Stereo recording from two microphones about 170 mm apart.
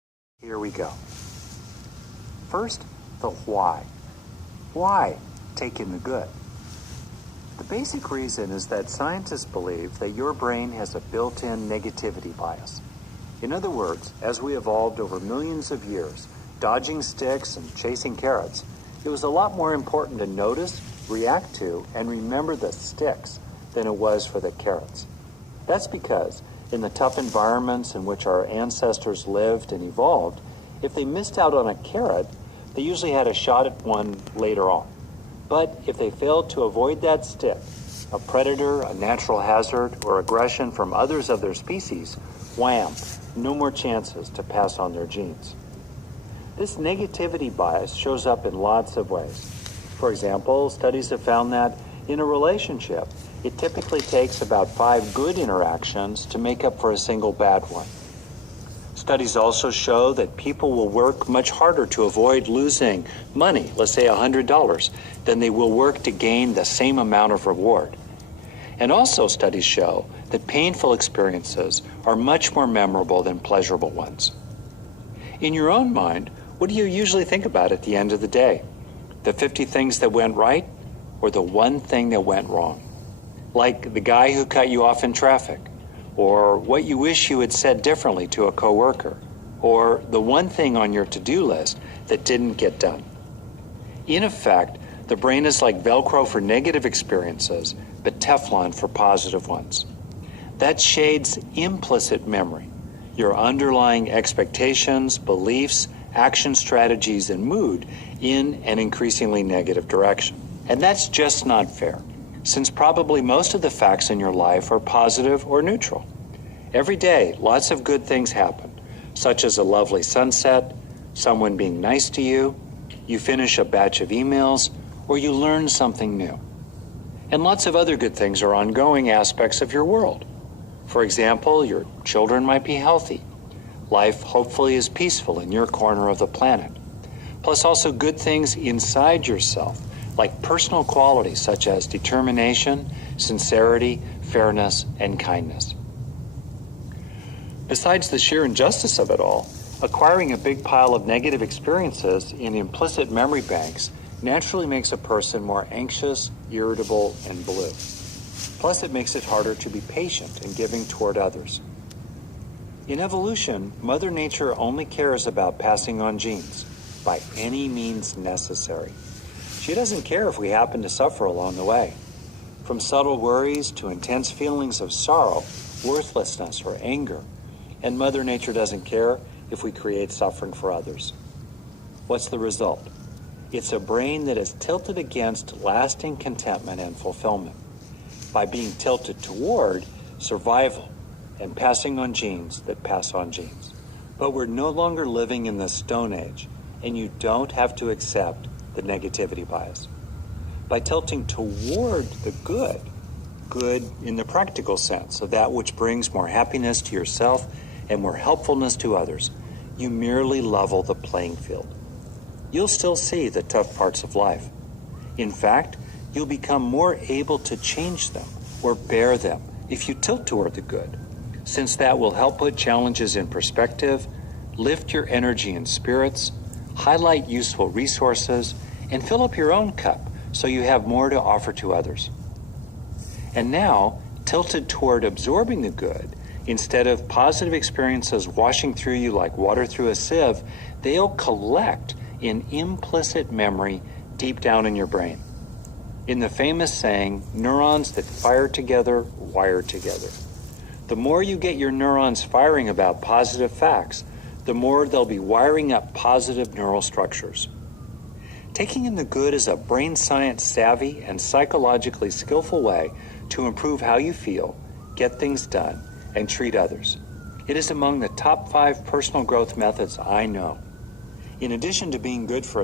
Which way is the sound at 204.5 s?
45° left (ahead or behind).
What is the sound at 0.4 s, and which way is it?
Speech, 20° left (ahead or behind).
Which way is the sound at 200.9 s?
35° left (ahead or behind).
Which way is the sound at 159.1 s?
35° left (ahead or behind).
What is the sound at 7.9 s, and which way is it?
Speech, 20° left (ahead or behind).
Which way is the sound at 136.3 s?
65° left (ahead or behind).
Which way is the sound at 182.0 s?
40° left (ahead or behind).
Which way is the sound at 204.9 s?
45° left (ahead or behind).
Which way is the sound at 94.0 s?
60° left (ahead or behind).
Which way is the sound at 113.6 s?
60° left (ahead or behind).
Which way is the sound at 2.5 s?
20° left (ahead or behind).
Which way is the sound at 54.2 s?
40° left (ahead or behind).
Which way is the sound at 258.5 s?
55° left (ahead or behind).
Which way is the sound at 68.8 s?
60° left (ahead or behind).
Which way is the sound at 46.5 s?
20° left (ahead or behind).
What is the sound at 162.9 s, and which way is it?
Speech, 35° left (ahead or behind).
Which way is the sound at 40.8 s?
20° left (ahead or behind).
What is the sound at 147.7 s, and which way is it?
Speech, 60° left (ahead or behind).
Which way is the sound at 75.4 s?
60° left (ahead or behind).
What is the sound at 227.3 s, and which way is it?
Speech, 55° left (ahead or behind).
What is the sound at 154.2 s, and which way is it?
Speech, 30° left (ahead or behind).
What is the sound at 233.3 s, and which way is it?
Speech, 50° left (ahead or behind).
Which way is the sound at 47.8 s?
20° left (ahead or behind).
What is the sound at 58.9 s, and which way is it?
Speech, 40° left (ahead or behind).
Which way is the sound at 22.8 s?
20° left (ahead or behind).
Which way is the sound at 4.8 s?
15° left (ahead or behind).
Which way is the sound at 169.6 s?
35° left (ahead or behind).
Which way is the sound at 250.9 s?
50° left (ahead or behind).